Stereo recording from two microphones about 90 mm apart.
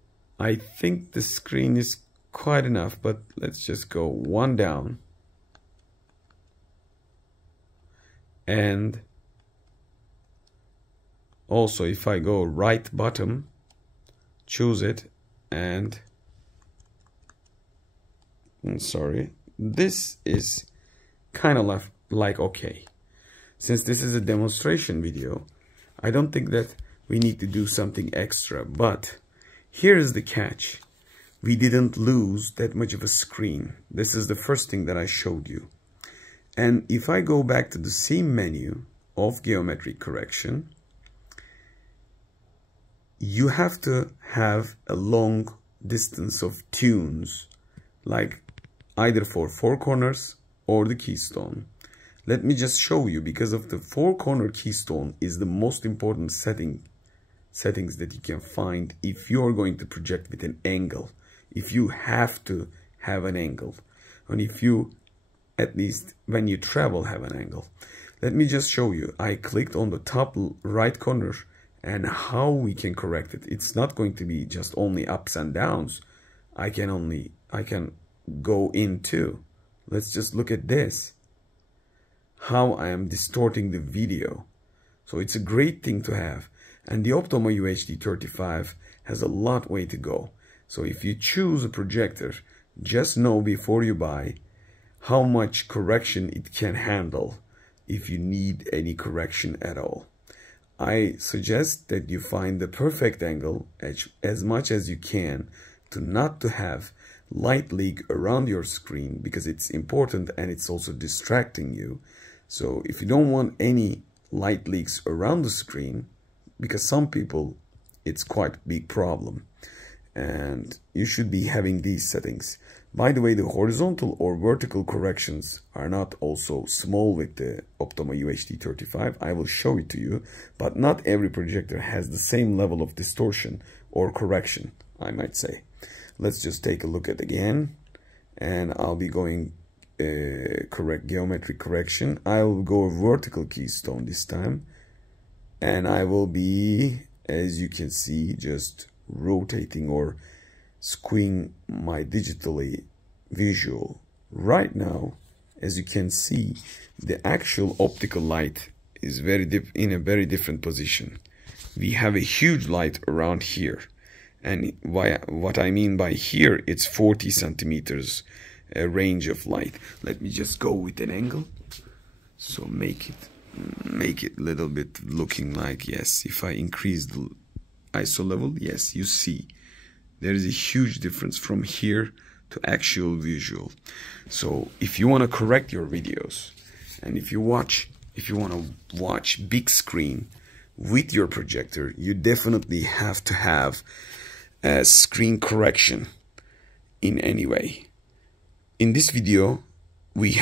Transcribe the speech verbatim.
I think the screen is quite enough, but let's just go one down. And also if I go right bottom, choose it, and I'm sorry, this is kind of like, like okay. Since this is a demonstration video, I don't think that we need to do something extra, but here's the catch. We didn't lose that much of a screen. This is the first thing that I showed you. And if I go back to the same menu of geometric correction, you have to have a long distance of tunes, like either for four corners or the keystone. Let me just show you, because of the four corner keystone is the most important setting settings that you can find if you're going to project with an angle, if you have to have an angle, and if you, at least when you travel, have an angle. Let me just show you. I clicked on the top right corner and how we can correct it. It's not going to be just only ups and downs. I can only, I can go into. Let's just look at this, how I am distorting the video. So it's a great thing to have. And the Optoma U H D thirty-five has a lot way to go. So if you choose a projector, just know before you buy how much correction it can handle if you need any correction at all. I suggest that you find the perfect angle as, as much as you can to not to have light leak around your screen, because it's important and it's also distracting you. So if you don't want any light leaks around the screen, because some people, it's quite a big problem, and you should be having these settings. By the way, the horizontal or vertical corrections are not also small with the Optoma U H D thirty-five. I will show it to you, but not every projector has the same level of distortion or correction, I might say. Let's just take a look at it again, and I'll be going uh, correct geometric correction. I will go vertical keystone this time, and I will be, as you can see, just rotating or skewing my digitally visual. Right now, as you can see, the actual optical light is very dip in a very different position. We have a huge light around here, and why, what I mean by here, it's forty centimeters uh, range of light. Let me just go with an angle, so make it make it a little bit looking like, yes, if I increase the I S O level, yes, you see there is a huge difference from here to actual visual. So if you want to correct your videos, and if you watch if you want to watch big screen with your projector, you definitely have to have a screen correction in any way. In this video we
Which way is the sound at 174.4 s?
Centre (ahead or behind).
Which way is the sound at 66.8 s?
25° left (ahead or behind).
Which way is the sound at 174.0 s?
15° left (ahead or behind).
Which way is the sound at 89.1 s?
25° left (ahead or behind).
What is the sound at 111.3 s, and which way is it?
Speech, 40° left (ahead or behind).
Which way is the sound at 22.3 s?
20° left (ahead or behind).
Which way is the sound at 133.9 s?
30° left (ahead or behind).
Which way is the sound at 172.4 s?
15° right (ahead or behind).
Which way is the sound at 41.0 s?
35° left (ahead or behind).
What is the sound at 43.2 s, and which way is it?
Speech, 35° left (ahead or behind).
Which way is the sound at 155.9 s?
35° left (ahead or behind).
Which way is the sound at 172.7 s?
25° right (ahead or behind).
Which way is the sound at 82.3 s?
25° left (ahead or behind).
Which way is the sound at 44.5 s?
30° left (ahead or behind).